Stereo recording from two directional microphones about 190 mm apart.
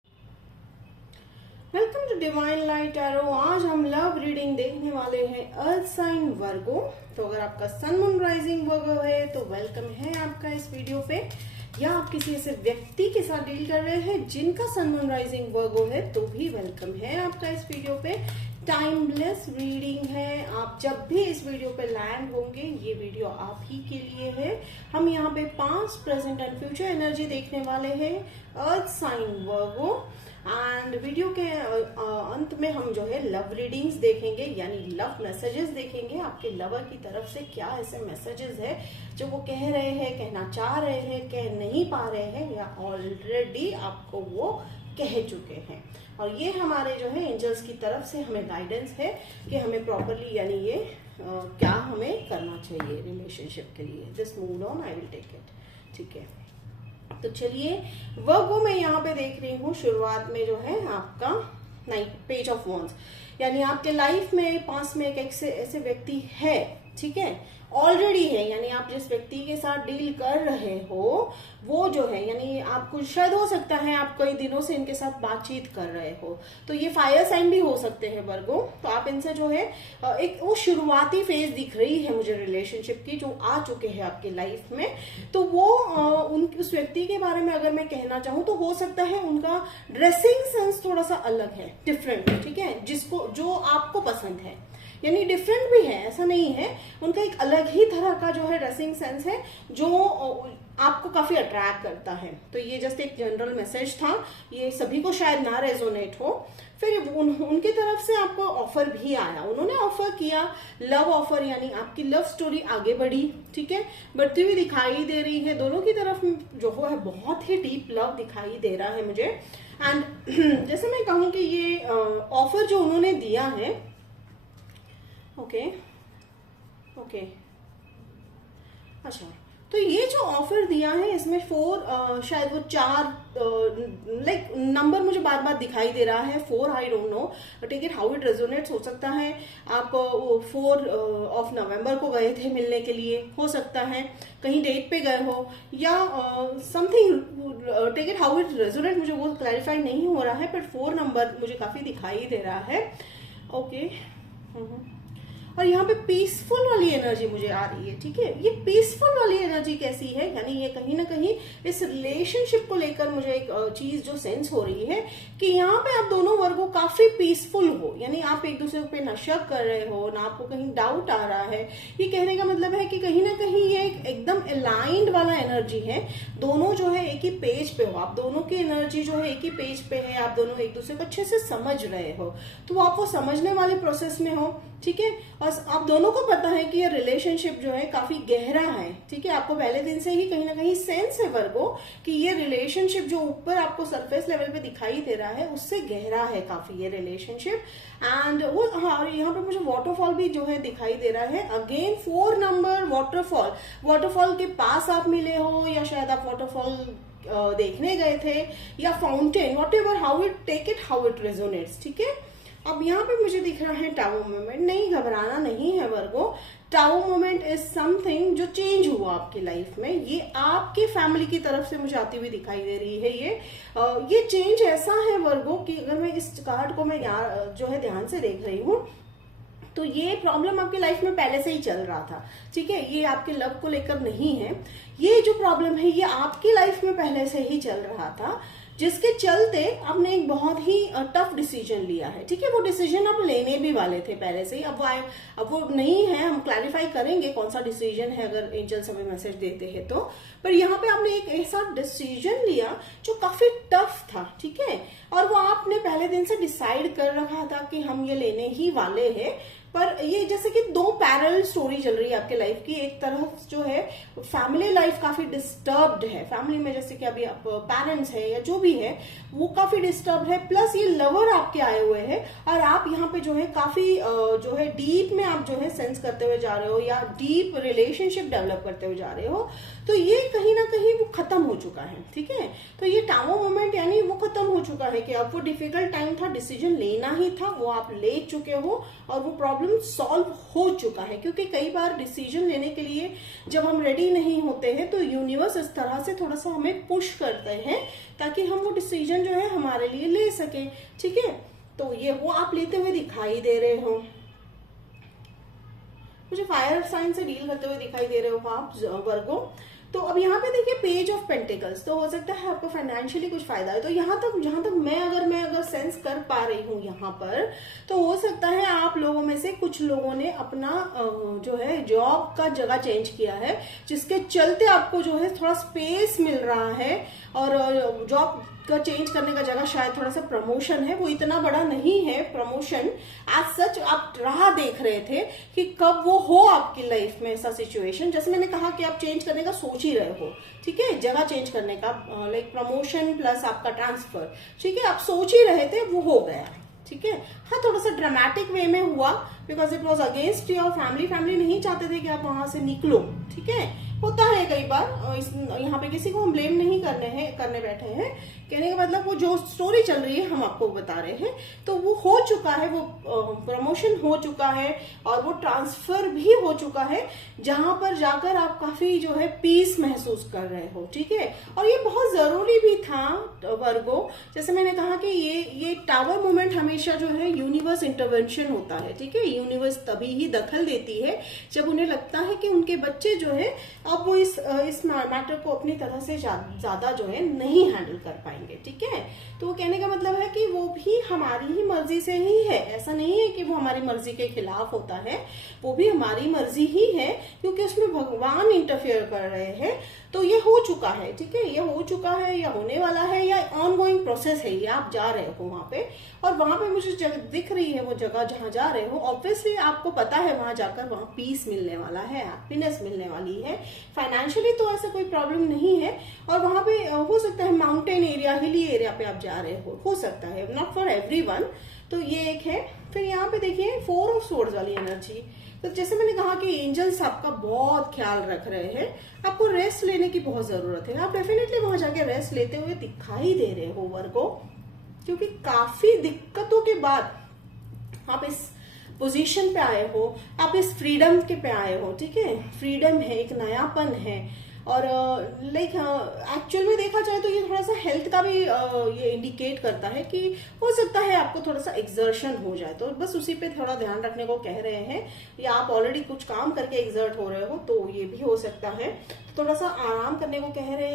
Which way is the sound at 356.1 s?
35° right (ahead or behind).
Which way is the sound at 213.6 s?
45° right (ahead or behind).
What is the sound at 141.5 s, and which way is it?
A woman's voice, 40° right (ahead or behind).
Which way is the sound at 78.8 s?
40° right (ahead or behind).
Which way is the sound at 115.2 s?
40° right (ahead or behind).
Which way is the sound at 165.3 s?
40° right (ahead or behind).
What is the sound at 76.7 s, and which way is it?
A woman's voice, 40° right (ahead or behind).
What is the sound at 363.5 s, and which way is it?
Speech, 40° right (ahead or behind).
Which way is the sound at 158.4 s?
40° right (ahead or behind).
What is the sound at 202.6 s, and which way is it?
A woman's voice, 40° right (ahead or behind).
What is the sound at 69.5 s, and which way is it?
A woman's voice, 40° right (ahead or behind).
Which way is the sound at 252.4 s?
35° right (ahead or behind).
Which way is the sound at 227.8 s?
40° right (ahead or behind).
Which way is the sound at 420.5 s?
40° right (ahead or behind).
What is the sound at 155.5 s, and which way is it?
A woman's voice, 40° right (ahead or behind).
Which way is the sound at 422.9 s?
40° right (ahead or behind).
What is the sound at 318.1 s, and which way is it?
A woman's voice, 40° right (ahead or behind).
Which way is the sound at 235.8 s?
40° right (ahead or behind).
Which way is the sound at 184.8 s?
40° right (ahead or behind).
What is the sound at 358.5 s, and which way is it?
A woman's voice, 45° right (ahead or behind).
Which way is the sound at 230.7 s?
40° right (ahead or behind).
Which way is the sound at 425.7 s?
40° right (ahead or behind).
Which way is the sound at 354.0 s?
35° right (ahead or behind).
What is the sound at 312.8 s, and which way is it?
A woman's voice, 40° right (ahead or behind).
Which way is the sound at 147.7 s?
40° right (ahead or behind).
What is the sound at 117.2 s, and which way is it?
A woman's voice, 35° right (ahead or behind).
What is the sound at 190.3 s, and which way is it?
A woman's voice, 40° right (ahead or behind).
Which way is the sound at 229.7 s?
35° right (ahead or behind).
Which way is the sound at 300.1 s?
40° right (ahead or behind).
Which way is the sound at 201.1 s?
35° right (ahead or behind).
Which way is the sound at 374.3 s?
40° right (ahead or behind).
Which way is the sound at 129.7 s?
40° right (ahead or behind).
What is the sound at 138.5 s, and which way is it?
A woman's voice, 40° right (ahead or behind).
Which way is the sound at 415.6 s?
40° right (ahead or behind).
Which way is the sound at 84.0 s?
40° right (ahead or behind).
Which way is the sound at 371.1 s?
35° right (ahead or behind).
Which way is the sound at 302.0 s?
40° right (ahead or behind).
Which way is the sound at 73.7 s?
40° right (ahead or behind).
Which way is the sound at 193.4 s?
40° right (ahead or behind).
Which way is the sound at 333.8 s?
40° right (ahead or behind).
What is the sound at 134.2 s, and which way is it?
A woman's voice, 40° right (ahead or behind).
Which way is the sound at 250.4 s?
45° right (ahead or behind).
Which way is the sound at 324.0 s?
40° right (ahead or behind).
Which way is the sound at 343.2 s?
40° right (ahead or behind).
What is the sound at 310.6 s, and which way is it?
A woman's voice, 40° right (ahead or behind).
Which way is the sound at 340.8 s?
40° right (ahead or behind).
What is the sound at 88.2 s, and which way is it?
A woman's voice, 40° right (ahead or behind).